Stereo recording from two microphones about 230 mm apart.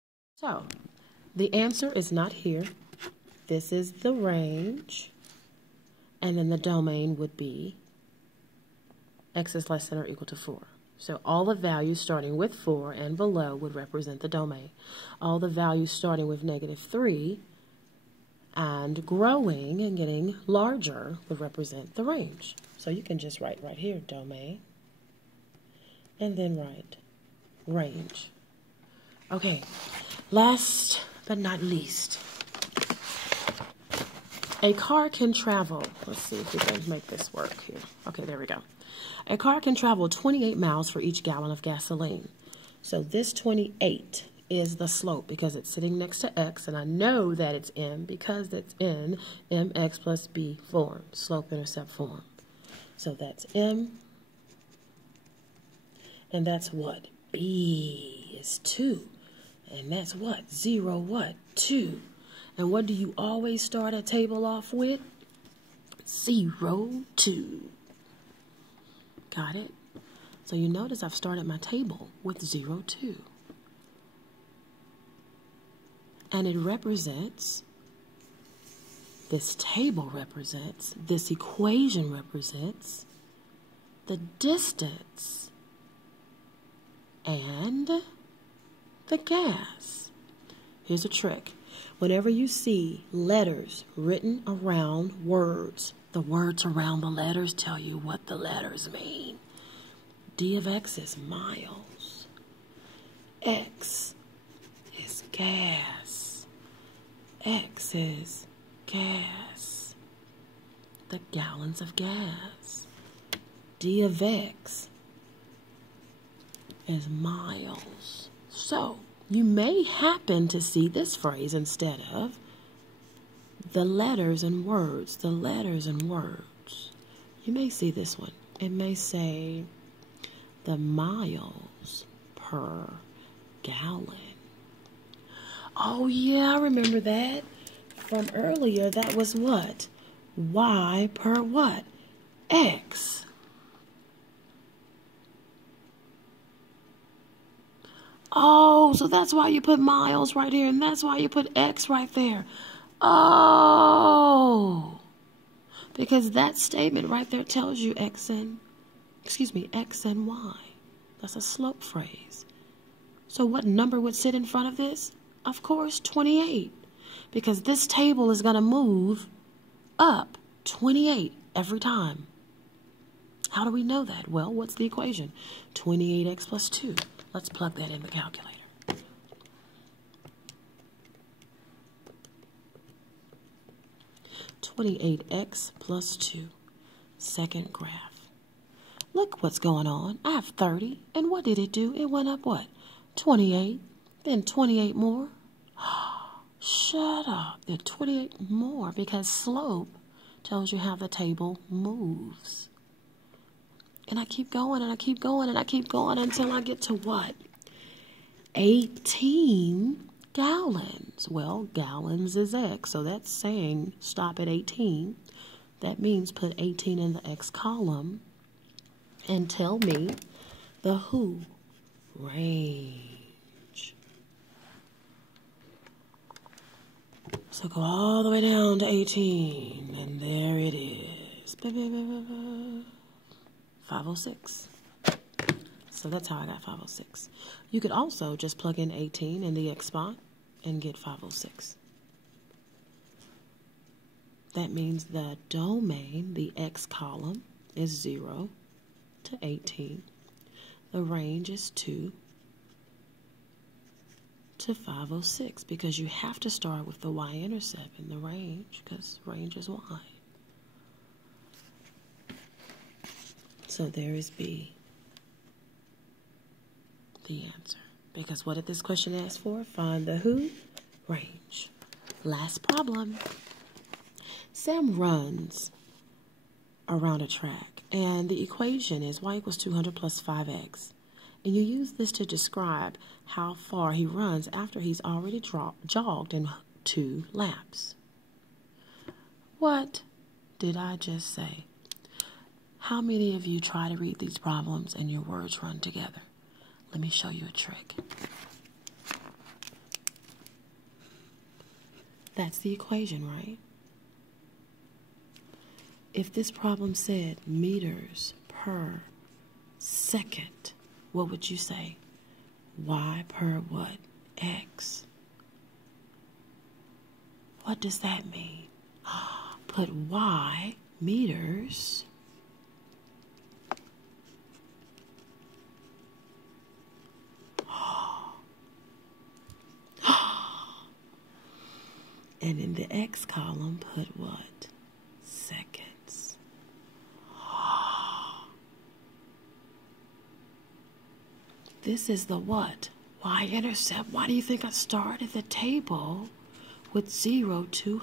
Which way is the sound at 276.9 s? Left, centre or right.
Right.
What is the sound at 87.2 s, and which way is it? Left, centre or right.
Speech, centre.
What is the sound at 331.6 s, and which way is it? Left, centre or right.
Speech, right.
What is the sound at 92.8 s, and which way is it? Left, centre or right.
Speech, right.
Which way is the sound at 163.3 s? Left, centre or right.
Right.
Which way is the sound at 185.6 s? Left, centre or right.
Right.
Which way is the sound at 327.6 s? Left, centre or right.
Right.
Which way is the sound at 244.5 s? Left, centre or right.
Right.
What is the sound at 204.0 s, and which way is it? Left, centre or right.
A woman's voice, right.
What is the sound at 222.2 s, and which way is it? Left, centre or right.
Speech, right.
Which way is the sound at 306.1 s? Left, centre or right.
Right.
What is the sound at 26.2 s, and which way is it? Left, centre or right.
Speech, right.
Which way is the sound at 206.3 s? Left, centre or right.
Right.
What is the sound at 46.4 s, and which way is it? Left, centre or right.
Speech, centre.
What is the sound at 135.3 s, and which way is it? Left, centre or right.
Speech, right.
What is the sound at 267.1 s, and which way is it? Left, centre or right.
Speech, right.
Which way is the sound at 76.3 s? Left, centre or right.
Right.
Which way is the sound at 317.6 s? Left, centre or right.
Right.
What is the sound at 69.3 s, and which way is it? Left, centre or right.
Speech, centre.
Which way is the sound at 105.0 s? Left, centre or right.
Right.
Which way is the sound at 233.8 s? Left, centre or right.
Right.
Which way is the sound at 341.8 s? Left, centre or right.
Right.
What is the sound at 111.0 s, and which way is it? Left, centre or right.
Speech, right.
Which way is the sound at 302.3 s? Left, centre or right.
Right.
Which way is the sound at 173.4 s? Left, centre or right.
Right.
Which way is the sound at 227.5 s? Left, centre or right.
Right.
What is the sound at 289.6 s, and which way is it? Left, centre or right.
Speech, centre.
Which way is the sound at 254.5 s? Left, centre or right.
Right.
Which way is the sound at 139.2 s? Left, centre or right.
Right.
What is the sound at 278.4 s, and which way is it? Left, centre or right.
Speech, right.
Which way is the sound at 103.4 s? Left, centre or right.
Right.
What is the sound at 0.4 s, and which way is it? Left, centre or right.
A woman's voice, centre.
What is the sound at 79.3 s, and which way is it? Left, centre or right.
A woman's voice, right.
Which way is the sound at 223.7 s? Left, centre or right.
Right.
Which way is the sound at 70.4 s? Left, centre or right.
Right.